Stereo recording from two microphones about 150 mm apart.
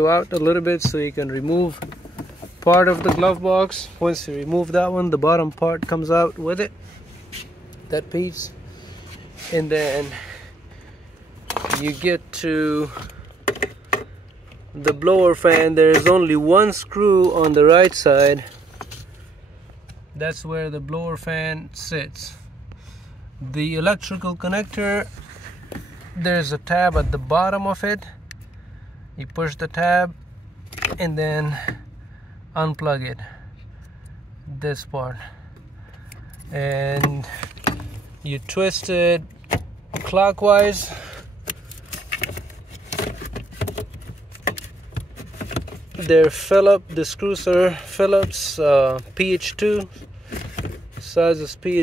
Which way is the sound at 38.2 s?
10° right (ahead or behind).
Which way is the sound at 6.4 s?
10° left (ahead or behind).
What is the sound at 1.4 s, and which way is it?
Speech, 35° left (ahead or behind).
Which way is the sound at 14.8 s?
10° right (ahead or behind).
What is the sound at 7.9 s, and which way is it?
Speech, 25° left (ahead or behind).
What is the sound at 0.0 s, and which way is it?
Speech, 20° left (ahead or behind).